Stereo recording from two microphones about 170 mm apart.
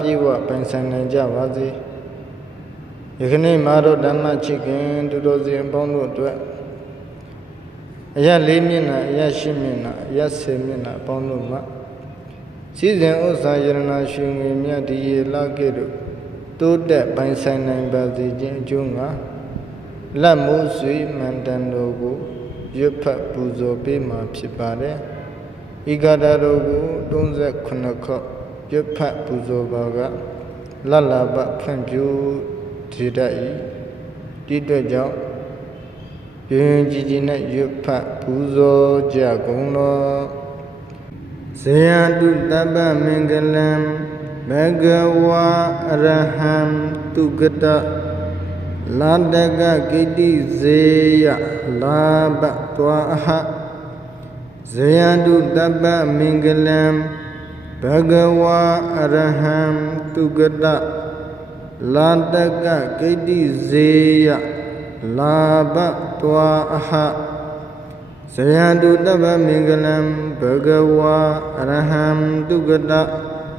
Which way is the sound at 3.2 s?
5° right (ahead or behind).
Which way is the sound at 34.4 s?
5° right (ahead or behind).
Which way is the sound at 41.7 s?
15° right (ahead or behind).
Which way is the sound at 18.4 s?
5° right (ahead or behind).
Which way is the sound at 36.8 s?
5° right (ahead or behind).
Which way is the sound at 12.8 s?
5° right (ahead or behind).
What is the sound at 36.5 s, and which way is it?
Mantra, centre (ahead or behind).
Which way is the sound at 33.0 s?
5° right (ahead or behind).